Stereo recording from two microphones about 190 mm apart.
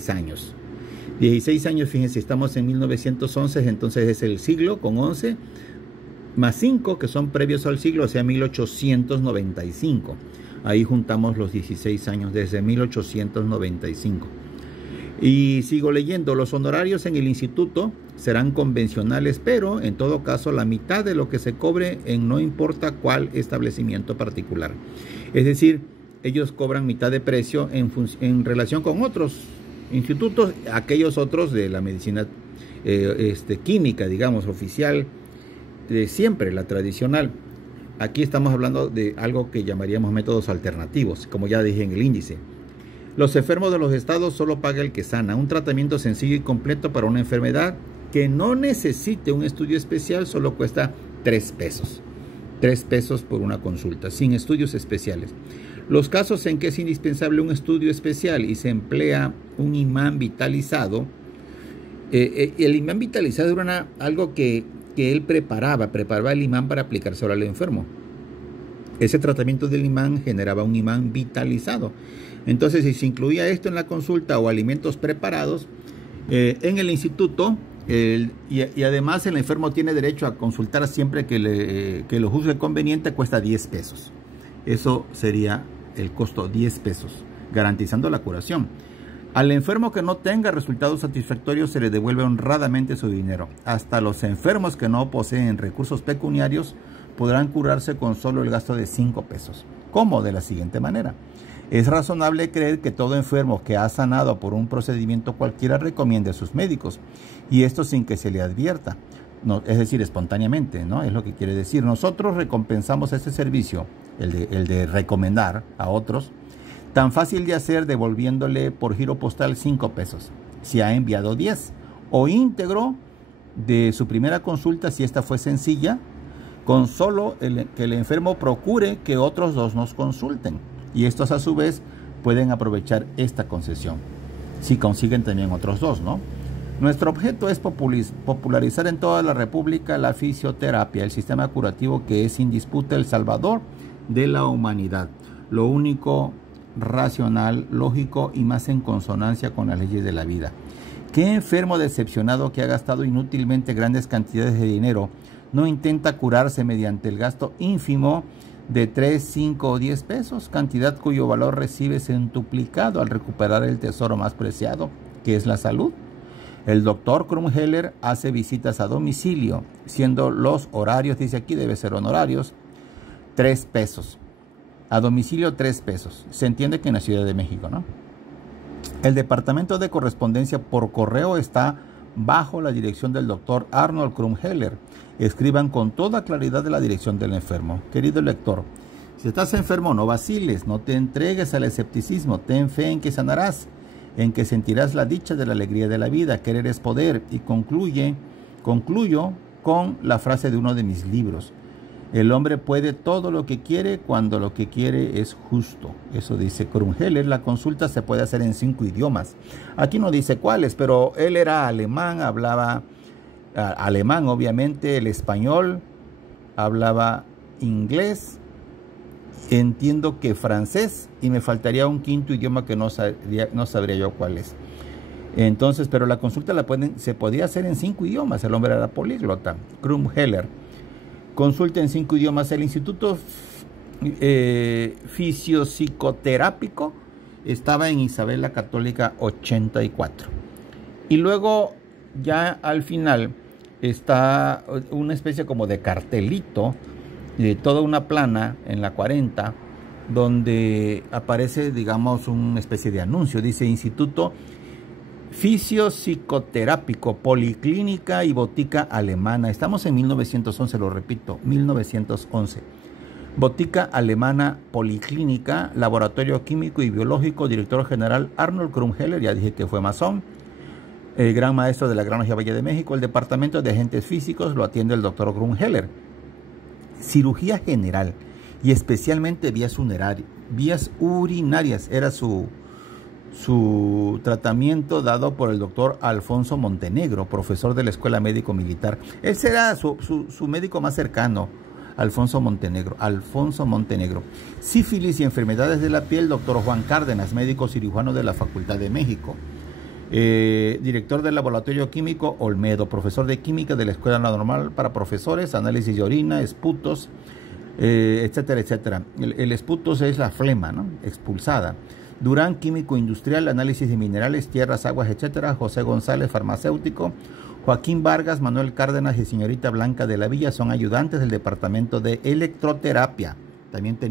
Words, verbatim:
años. dieciséis años, fíjense, estamos en mil novecientos once, entonces es el siglo con once, más cinco que son previos al siglo, o sea, mil ochocientos noventa y cinco. Ahí juntamos los dieciséis años, desde mil ochocientos noventa y cinco. Y sigo leyendo, los honorarios en el instituto serán convencionales, pero en todo caso la mitad de lo que se cobre en no importa cuál establecimiento particular. Es decir, ellos cobran mitad de precio en, en relación con otros institutos, aquellos otros de la medicina eh, este, química, digamos, oficial, de siempre, la tradicional. Aquí estamos hablando de algo que llamaríamos métodos alternativos, como ya dije en el índice. Los enfermos de los estados solo paga el que sana. Un tratamiento sencillo y completo para una enfermedad que no necesite un estudio especial solo cuesta tres pesos. tres pesos por una consulta, sin estudios especiales. Los casos en que es indispensable un estudio especial y se emplea un imán vitalizado, eh, eh, el imán vitalizado era una, algo que, que él preparaba, preparaba el imán para aplicárselo al enfermo. Ese tratamiento del imán generaba un imán vitalizado. Entonces, si se incluía esto en la consulta o alimentos preparados, eh, en el instituto, el, y, y además el enfermo tiene derecho a consultar siempre que, le, que lo juzgue conveniente, cuesta diez pesos. Eso sería el costo, diez pesos, garantizando la curación. Al enfermo que no tenga resultados satisfactorios se le devuelve honradamente su dinero. Hasta los enfermos que no poseen recursos pecuniarios podrán curarse con solo el gasto de cinco pesos. ¿Cómo? De la siguiente manera. Es razonable creer que todo enfermo que ha sanado por un procedimiento cualquiera recomiende a sus médicos, y esto sin que se le advierta, no, es decir, espontáneamente, ¿no? Es lo que quiere decir. Nosotros recompensamos este servicio, el de, el de recomendar a otros, tan fácil de hacer devolviéndole por giro postal cinco pesos, si ha enviado diez, o íntegro de su primera consulta, si esta fue sencilla, con solo el, que el enfermo procure que otros dos nos consulten. Y estos a su vez pueden aprovechar esta concesión, si consiguen también otros dos, ¿no? Nuestro objeto es popularizar en toda la República la fisioterapia, el sistema curativo que es sin disputa el salvador de la humanidad. Lo único racional, lógico y más en consonancia con las leyes de la vida. ¿Qué enfermo decepcionado que ha gastado inútilmente grandes cantidades de dinero no intenta curarse mediante el gasto ínfimo de tres, cinco o diez pesos, cantidad cuyo valor recibe centuplicado al recuperar el tesoro más preciado, que es la salud? El doctor Krumheller hace visitas a domicilio, siendo los horarios, dice aquí, debe ser honorarios, tres pesos. A domicilio tres pesos. Se entiende que en la Ciudad de México, ¿no? El departamento de correspondencia por correo está bajo la dirección del doctor Arnold Krumheller. Escriban con toda claridad de la dirección del enfermo. Querido lector, si estás enfermo, no vaciles, no te entregues al escepticismo, ten fe en que sanarás, en que sentirás la dicha de la alegría de la vida. Querer es poder. Y concluye, concluyo con la frase de uno de mis libros. El hombre puede todo lo que quiere cuando lo que quiere es justo. Eso dice Krumheller. La consulta se puede hacer en cinco idiomas. Aquí no dice cuáles, pero él era alemán, hablaba uh, alemán, obviamente, el español, hablaba inglés, entiendo que francés, y me faltaría un quinto idioma que no sabría, no sabría yo cuál es. Entonces, pero la consulta la pueden, se podía hacer en cinco idiomas. El hombre era políglota. Krumheller. Consulta en cinco idiomas. El Instituto eh, Fisiopsicoterápico estaba en Isabel la Católica ochenta y cuatro. Y luego ya al final está una especie como de cartelito, de toda una plana en la cuarenta, donde aparece, digamos, una especie de anuncio. Dice Instituto Fisiopsicoterápico, Policlínica y Botica Alemana. Estamos en mil novecientos once, lo repito, mil novecientos once. Botica Alemana, Policlínica, Laboratorio Químico y Biológico, director general Arnold Krumheller, ya dije que fue masón, el gran maestro de la Gran Logia Valle de México. El departamento de agentes físicos lo atiende el doctor Krumheller. Cirugía general y especialmente vías urinarias, vías urinarias era su Su tratamiento dado por el doctor Alfonso Montenegro, profesor de la Escuela Médico Militar. Ese era su, su, su médico más cercano, Alfonso Montenegro. Alfonso Montenegro. Sífilis y enfermedades de la piel, doctor Juan Cárdenas, médico cirujano de la Facultad de México. Eh, director del Laboratorio Químico, Olmedo, profesor de Química de la Escuela Normal para Profesores, análisis de orina, esputos, eh, etcétera, etcétera. El, el esputos es la flema, ¿no?, expulsada. Durán, químico industrial, análisis de minerales, tierras, aguas, etcétera. José González, farmacéutico. Joaquín Vargas, Manuel Cárdenas y señorita Blanca de la Villa son ayudantes del departamento de electroterapia. También tenía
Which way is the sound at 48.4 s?
55° left (ahead or behind).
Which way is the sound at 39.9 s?
60° left (ahead or behind).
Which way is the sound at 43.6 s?
65° left (ahead or behind).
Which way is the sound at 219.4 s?
15° right (ahead or behind).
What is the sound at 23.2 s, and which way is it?
Speech, 5° right (ahead or behind).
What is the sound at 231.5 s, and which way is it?
A man's voice, 15° right (ahead or behind).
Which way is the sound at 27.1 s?
Centre (ahead or behind).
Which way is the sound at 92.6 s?
10° right (ahead or behind).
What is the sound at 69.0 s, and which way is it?
A man's voice, centre (ahead or behind).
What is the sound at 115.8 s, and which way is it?
Speech, 20° right (ahead or behind).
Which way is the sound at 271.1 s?
10° right (ahead or behind).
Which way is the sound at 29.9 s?
Centre (ahead or behind).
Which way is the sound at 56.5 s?
5° right (ahead or behind).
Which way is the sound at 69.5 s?
Centre (ahead or behind).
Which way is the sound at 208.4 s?
15° right (ahead or behind).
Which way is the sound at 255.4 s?
5° right (ahead or behind).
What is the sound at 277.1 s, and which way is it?
Speech, 15° right (ahead or behind).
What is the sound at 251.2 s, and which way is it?
A man's voice, 10° right (ahead or behind).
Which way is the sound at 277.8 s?
20° right (ahead or behind).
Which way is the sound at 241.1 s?
5° right (ahead or behind).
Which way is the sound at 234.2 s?
10° right (ahead or behind).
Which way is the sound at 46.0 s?
Centre (ahead or behind).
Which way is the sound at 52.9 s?
Centre (ahead or behind).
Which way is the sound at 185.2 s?
20° right (ahead or behind).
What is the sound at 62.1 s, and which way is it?
A man's voice, centre (ahead or behind).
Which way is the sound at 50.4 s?
Centre (ahead or behind).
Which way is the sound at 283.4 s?
15° right (ahead or behind).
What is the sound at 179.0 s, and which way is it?
Speech, 20° right (ahead or behind).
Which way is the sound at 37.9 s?
50° left (ahead or behind).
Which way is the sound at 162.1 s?
20° right (ahead or behind).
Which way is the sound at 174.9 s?
20° right (ahead or behind).